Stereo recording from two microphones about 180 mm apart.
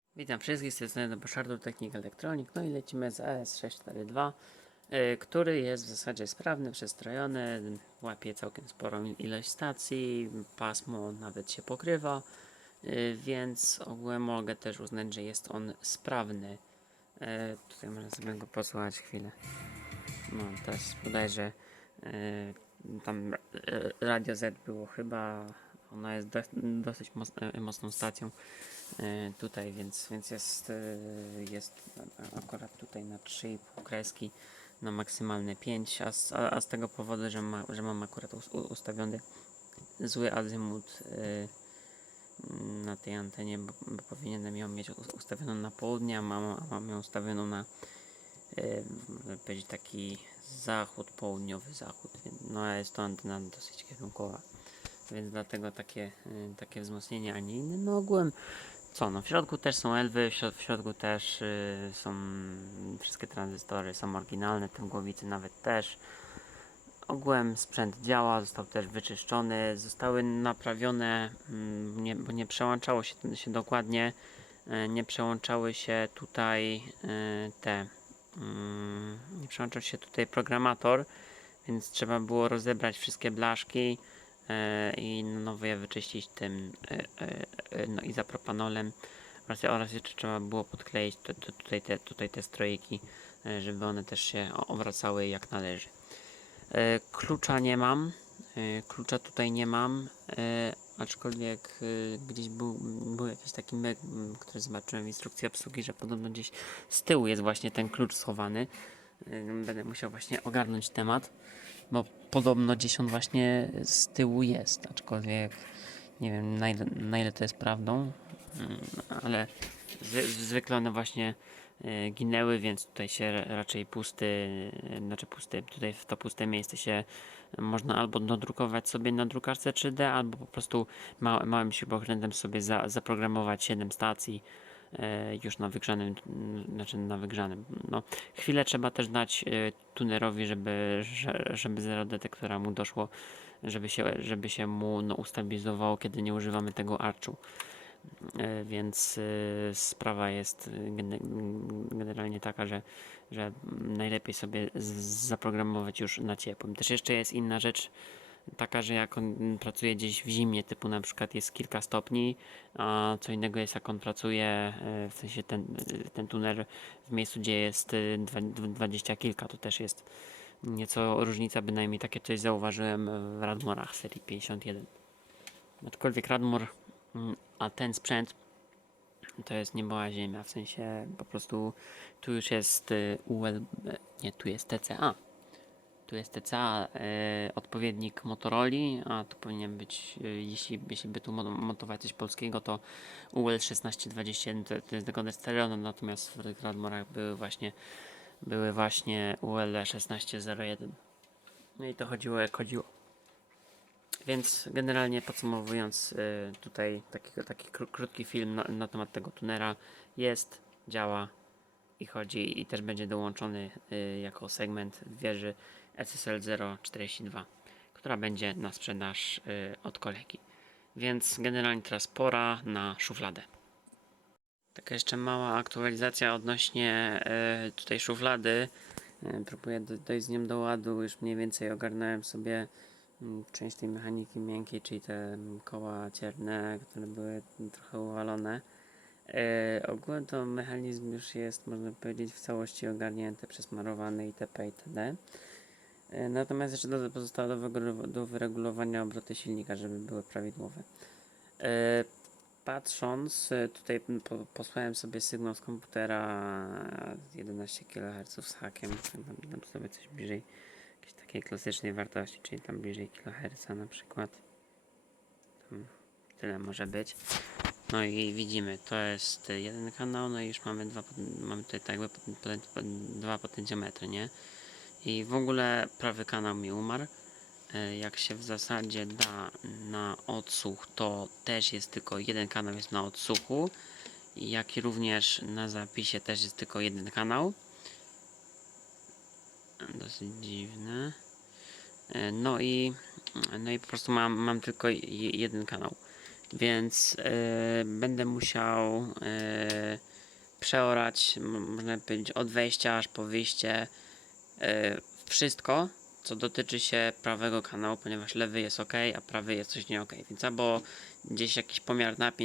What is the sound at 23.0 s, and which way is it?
Speech, 5° right (ahead or behind).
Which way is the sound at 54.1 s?
15° right (ahead or behind).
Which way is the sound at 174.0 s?
15° left (ahead or behind).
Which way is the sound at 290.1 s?
5° left (ahead or behind).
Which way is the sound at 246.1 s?
10° right (ahead or behind).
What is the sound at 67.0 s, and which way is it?
Speech, 10° right (ahead or behind).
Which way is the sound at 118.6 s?
Centre (ahead or behind).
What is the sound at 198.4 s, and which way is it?
Speech, 15° right (ahead or behind).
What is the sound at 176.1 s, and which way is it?
Speech, 10° left (ahead or behind).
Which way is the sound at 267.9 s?
10° left (ahead or behind).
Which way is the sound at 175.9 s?
30° left (ahead or behind).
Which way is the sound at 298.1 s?
15° left (ahead or behind).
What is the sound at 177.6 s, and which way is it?
Speech, centre (ahead or behind).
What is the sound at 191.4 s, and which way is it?
Speech, 15° left (ahead or behind).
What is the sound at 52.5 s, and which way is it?
Speech, 15° right (ahead or behind).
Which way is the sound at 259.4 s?
10° right (ahead or behind).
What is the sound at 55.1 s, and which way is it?
Speech, 5° left (ahead or behind).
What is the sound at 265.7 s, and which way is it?
Speech, 10° right (ahead or behind).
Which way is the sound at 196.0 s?
20° left (ahead or behind).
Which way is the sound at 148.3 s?
10° left (ahead or behind).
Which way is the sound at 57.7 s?
20° right (ahead or behind).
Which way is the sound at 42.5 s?
Centre (ahead or behind).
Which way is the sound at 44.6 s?
Centre (ahead or behind).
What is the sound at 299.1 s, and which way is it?
Speech, centre (ahead or behind).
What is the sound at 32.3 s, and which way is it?
Speech, centre (ahead or behind).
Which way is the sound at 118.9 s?
20° left (ahead or behind).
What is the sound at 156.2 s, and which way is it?
Speech, 15° left (ahead or behind).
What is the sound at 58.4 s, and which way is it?
Speech, 10° right (ahead or behind).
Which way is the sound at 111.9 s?
Centre (ahead or behind).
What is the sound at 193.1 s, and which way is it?
Speech, centre (ahead or behind).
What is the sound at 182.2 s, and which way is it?
Speech, centre (ahead or behind).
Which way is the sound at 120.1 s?
Centre (ahead or behind).